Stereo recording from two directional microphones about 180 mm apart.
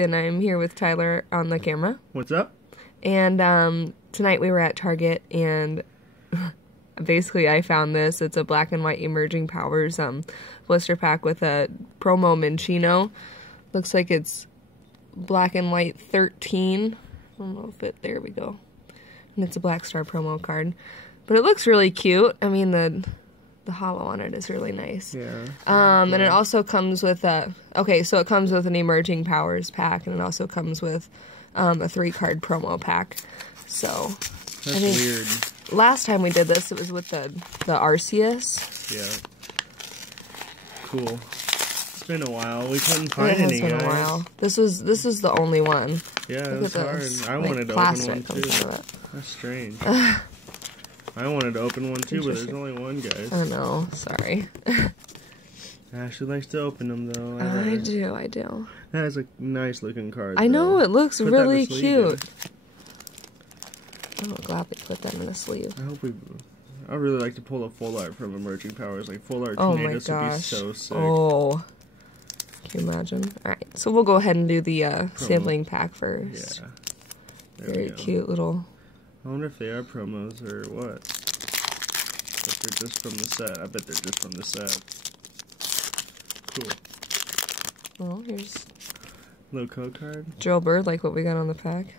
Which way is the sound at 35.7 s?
40° left (ahead or behind).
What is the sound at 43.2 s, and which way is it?
Speech, 40° left (ahead or behind).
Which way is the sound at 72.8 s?
30° left (ahead or behind).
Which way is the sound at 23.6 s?
35° left (ahead or behind).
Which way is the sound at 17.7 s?
40° left (ahead or behind).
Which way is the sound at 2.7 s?
35° left (ahead or behind).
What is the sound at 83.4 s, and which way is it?
Speech, 10° right (ahead or behind).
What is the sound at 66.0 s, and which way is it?
Speech, 15° right (ahead or behind).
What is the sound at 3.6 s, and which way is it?
Speech, 25° left (ahead or behind).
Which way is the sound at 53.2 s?
30° left (ahead or behind).